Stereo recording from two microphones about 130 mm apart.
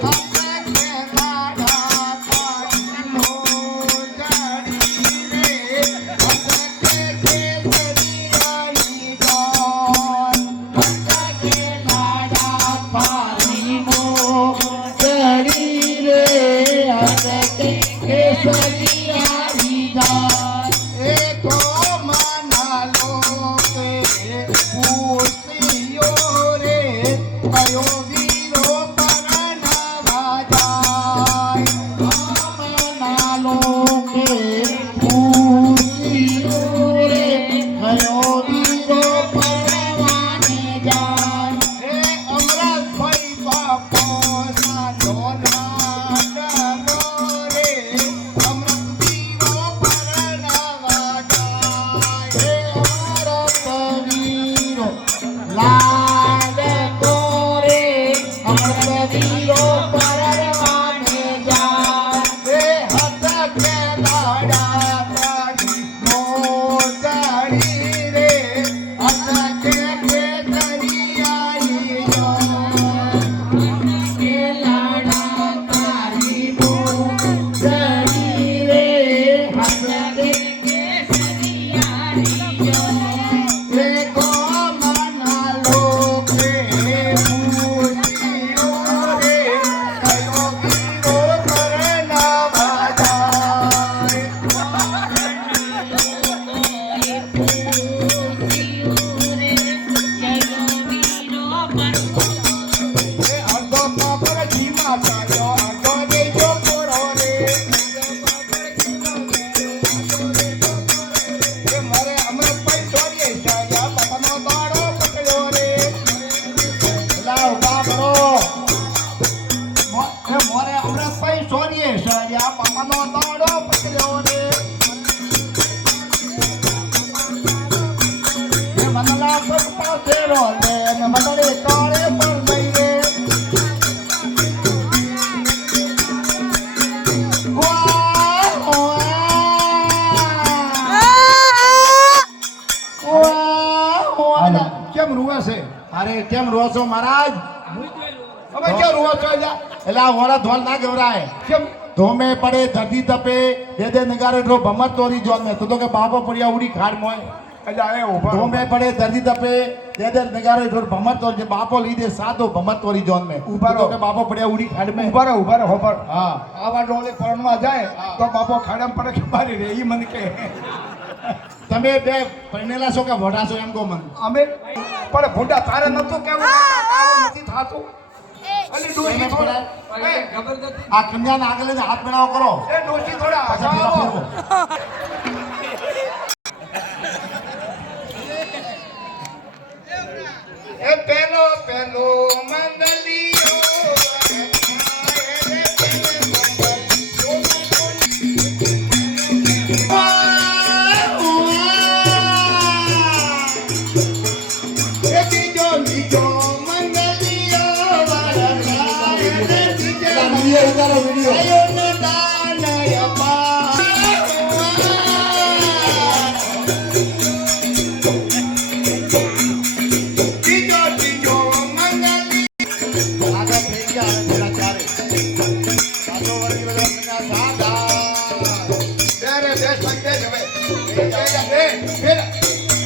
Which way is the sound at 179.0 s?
30° left (ahead or behind).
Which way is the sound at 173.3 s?
30° left (ahead or behind).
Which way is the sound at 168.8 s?
35° left (ahead or behind).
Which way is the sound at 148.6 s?
30° left (ahead or behind).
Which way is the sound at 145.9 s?
20° left (ahead or behind).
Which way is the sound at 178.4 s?
5° right (ahead or behind).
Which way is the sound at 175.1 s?
20° left (ahead or behind).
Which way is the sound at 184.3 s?
5° right (ahead or behind).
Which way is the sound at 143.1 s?
25° left (ahead or behind).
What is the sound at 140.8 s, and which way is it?
Music, centre (ahead or behind).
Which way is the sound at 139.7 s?
35° left (ahead or behind).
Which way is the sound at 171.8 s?
5° left (ahead or behind).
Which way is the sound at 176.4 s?
20° right (ahead or behind).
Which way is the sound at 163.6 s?
20° left (ahead or behind).